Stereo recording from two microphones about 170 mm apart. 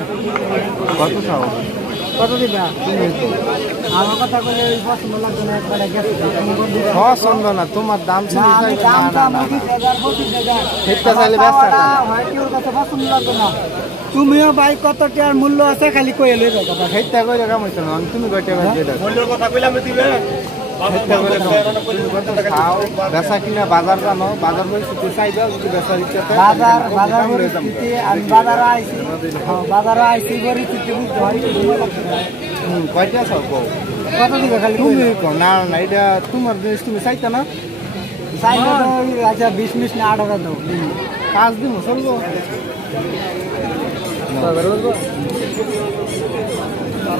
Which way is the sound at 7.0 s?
10° left (ahead or behind).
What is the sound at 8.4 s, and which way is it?
Speech, 40° right (ahead or behind).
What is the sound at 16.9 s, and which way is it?
Speech, 15° left (ahead or behind).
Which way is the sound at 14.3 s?
45° right (ahead or behind).